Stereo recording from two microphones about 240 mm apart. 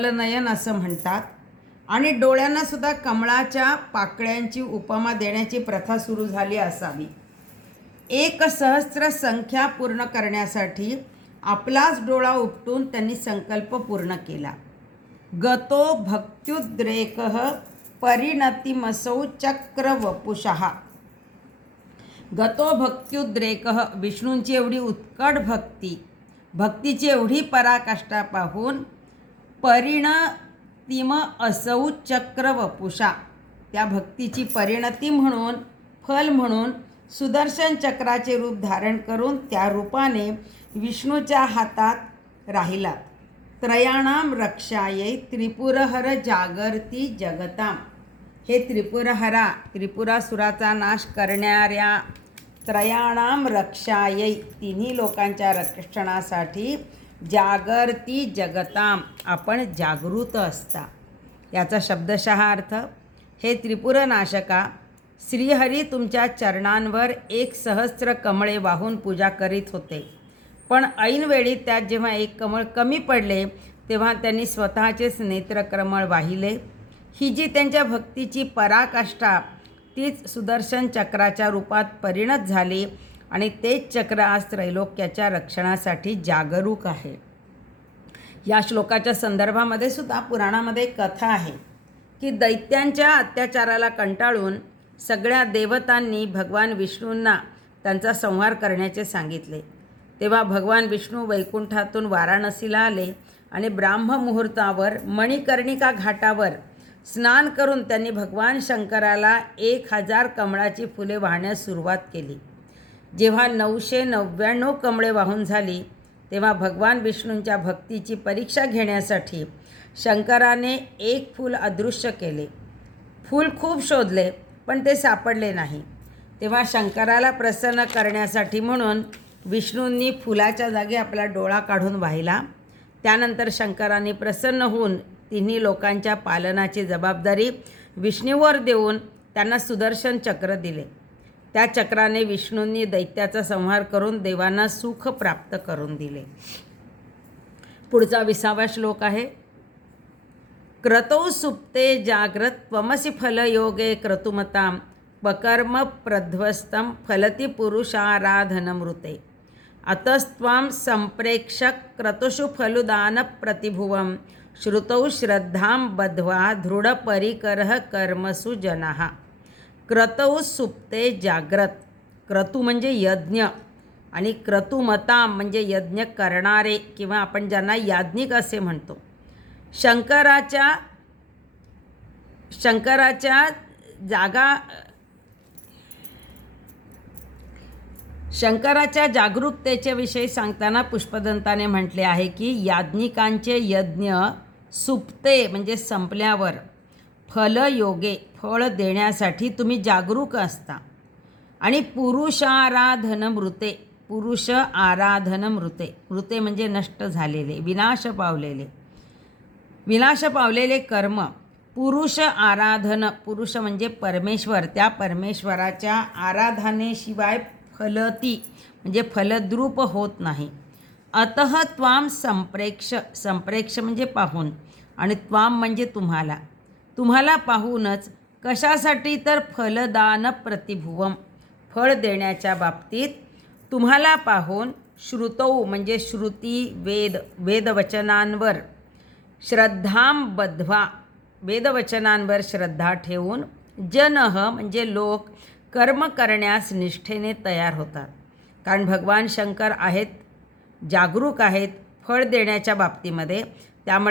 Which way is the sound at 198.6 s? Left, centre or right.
Centre.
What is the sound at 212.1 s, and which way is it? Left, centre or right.
A woman's voice, centre.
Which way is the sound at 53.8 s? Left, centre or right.
Centre.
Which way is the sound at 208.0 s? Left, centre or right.
Centre.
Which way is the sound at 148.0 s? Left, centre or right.
Centre.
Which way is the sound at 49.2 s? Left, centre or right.
Centre.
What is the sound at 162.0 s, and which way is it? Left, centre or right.
A woman's voice, centre.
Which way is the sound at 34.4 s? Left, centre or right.
Centre.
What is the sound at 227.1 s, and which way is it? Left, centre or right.
A woman's voice, centre.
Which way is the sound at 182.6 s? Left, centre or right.
Centre.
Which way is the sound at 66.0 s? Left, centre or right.
Centre.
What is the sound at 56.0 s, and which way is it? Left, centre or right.
Speech, centre.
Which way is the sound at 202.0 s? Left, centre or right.
Right.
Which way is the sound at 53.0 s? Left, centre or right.
Right.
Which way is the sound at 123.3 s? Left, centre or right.
Centre.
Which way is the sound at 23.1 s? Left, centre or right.
Centre.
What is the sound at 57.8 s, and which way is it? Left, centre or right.
Speech, centre.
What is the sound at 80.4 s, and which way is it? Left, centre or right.
A woman's voice, centre.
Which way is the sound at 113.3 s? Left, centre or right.
Centre.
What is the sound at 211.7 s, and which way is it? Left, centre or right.
Speech, right.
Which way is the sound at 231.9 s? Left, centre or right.
Centre.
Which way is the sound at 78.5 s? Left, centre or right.
Centre.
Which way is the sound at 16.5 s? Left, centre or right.
Centre.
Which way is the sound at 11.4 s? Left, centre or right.
Centre.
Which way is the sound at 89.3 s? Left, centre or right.
Centre.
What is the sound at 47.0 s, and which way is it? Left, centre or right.
Speech, centre.